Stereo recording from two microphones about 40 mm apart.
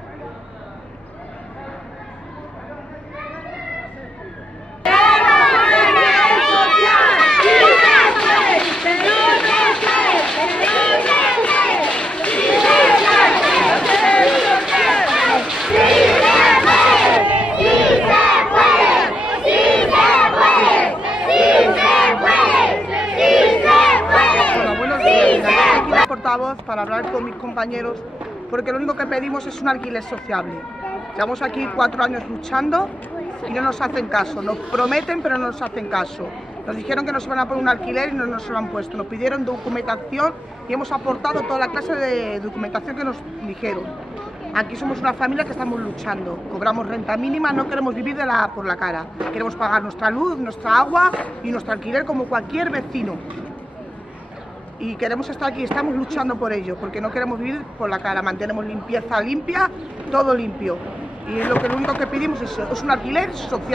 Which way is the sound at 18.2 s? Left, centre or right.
Centre.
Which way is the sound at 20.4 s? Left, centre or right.
Left.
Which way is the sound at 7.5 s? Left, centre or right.
Centre.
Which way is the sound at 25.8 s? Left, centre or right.
Centre.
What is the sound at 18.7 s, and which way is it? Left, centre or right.
Crowd, centre.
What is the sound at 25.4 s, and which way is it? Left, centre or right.
Battle cry, centre.